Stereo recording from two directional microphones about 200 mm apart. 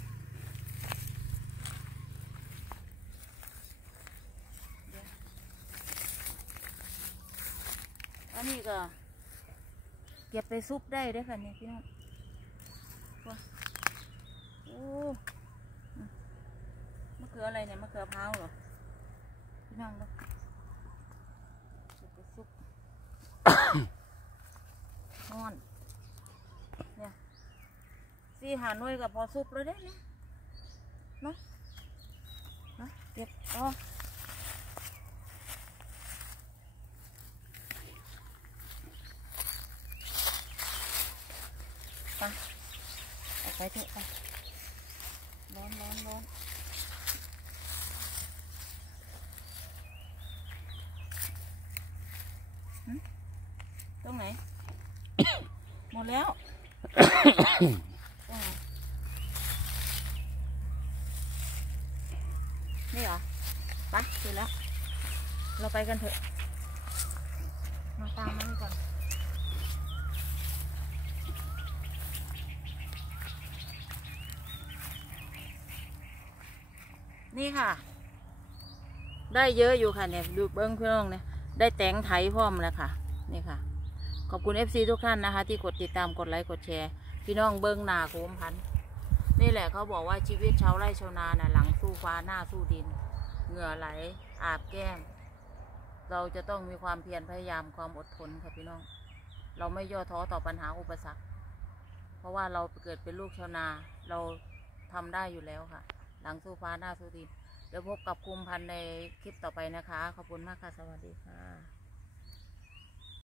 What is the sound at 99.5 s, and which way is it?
Speech, centre (ahead or behind).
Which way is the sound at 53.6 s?
55° right (ahead or behind).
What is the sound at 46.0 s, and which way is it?
Speech, 65° right (ahead or behind).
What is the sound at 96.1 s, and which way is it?
Speech, centre (ahead or behind).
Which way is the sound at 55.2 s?
20° right (ahead or behind).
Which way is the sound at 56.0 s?
60° right (ahead or behind).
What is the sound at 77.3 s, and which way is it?
Speech, 10° right (ahead or behind).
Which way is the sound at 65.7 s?
5° left (ahead or behind).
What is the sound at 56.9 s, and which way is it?
Cough, 20° right (ahead or behind).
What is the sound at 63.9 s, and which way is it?
Snake, 30° right (ahead or behind).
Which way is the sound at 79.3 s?
5° right (ahead or behind).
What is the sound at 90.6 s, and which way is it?
Speech, centre (ahead or behind).